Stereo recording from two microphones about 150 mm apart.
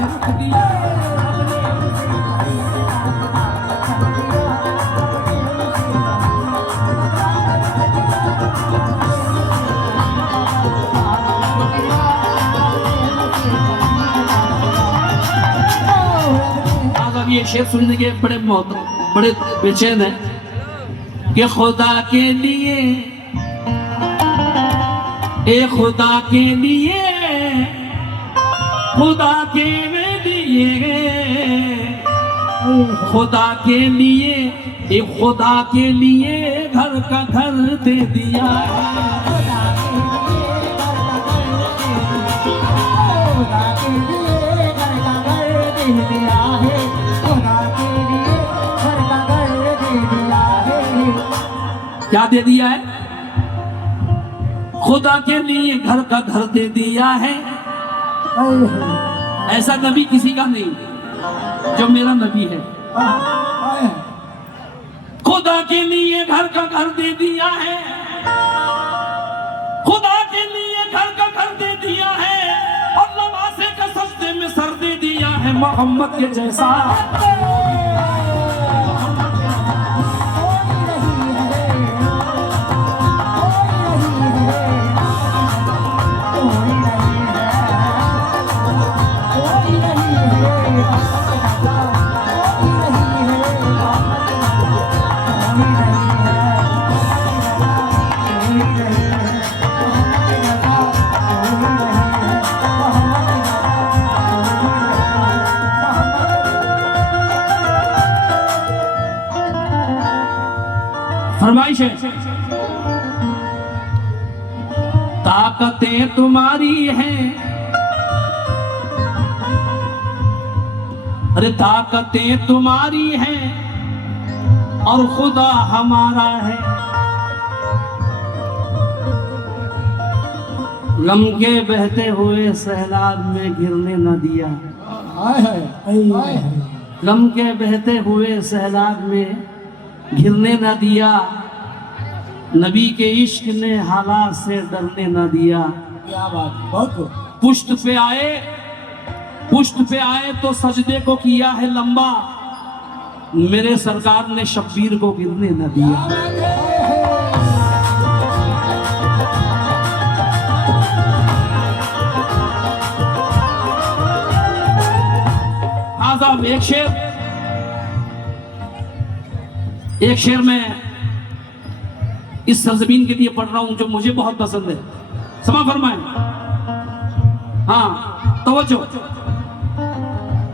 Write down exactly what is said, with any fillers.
ये शेर सुनने के बड़े बड़े बेचैन है कि खुदा के लिए ए खुदा के लिए खुदा के लिए खुदा के लिए ए खुदा के लिए घर का घर दे दिया खुदा के लिए घर का घर दे दिया है क्या दे दिया है खुदा के लिए घर का घर दे दिया है ऐसा नबी किसी का नहीं जो मेरा नबी है खुदा के लिए घर का घर दे दिया है खुदा के लिए घर का घर दे दिया है और नवासे का सस्ते में सर दे दिया है मोहम्मद के जैसा फरमाइश है ताकतें तुम्हारी हैं अरे ताकतें तुम्हारी हैं और खुदा हमारा है लम्हे बहते हुए सहलाब में गिरने न दिया लम्हे बहते हुए सहलाब में घिरने न दिया नबी के इश्क ने हालात से डरने न दिया क्या बात बहुत पुष्ट पे आए पुष्ट पे आए तो सजदे को किया है लंबा मेरे सरकार ने शब्बीर को गिरने न दिया आजाब एक शेर एक शेर में इस सरजमीन के लिए पढ़ रहा हूं जो मुझे बहुत पसंद है समा फरमाएं हाँ तवज्जो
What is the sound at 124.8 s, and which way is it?
Music, 20° left (ahead or behind).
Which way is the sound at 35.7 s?
15° left (ahead or behind).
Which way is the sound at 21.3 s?
45° left (ahead or behind).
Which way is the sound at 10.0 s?
10° left (ahead or behind).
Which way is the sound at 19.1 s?
50° left (ahead or behind).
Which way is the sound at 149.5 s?
10° left (ahead or behind).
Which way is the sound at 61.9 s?
15° left (ahead or behind).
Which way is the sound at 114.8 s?
15° left (ahead or behind).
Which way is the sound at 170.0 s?
10° left (ahead or behind).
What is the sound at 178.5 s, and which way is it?
Speech, 15° left (ahead or behind).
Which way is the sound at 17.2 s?
45° left (ahead or behind).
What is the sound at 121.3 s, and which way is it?
Music, 15° left (ahead or behind).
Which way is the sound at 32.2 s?
45° left (ahead or behind).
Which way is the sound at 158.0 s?
10° left (ahead or behind).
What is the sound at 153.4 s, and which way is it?
Speech, 10° left (ahead or behind).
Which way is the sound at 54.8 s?
15° left (ahead or behind).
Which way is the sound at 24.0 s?
45° left (ahead or behind).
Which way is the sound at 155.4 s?
10° left (ahead or behind).